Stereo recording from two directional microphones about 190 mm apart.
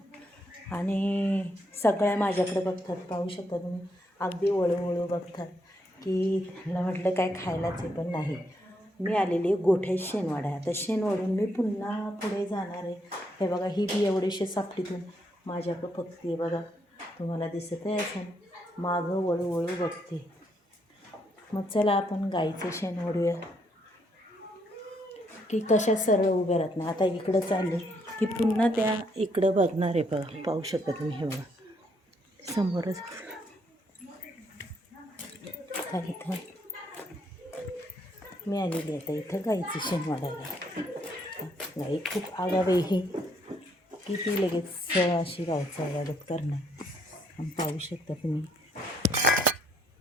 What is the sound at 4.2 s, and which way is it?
Speech, 10° left (ahead or behind).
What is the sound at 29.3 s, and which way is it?
Speech, 35° right (ahead or behind).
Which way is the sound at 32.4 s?
20° right (ahead or behind).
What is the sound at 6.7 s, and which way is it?
Speech, 10° left (ahead or behind).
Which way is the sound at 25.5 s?
40° left (ahead or behind).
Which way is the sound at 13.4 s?
20° left (ahead or behind).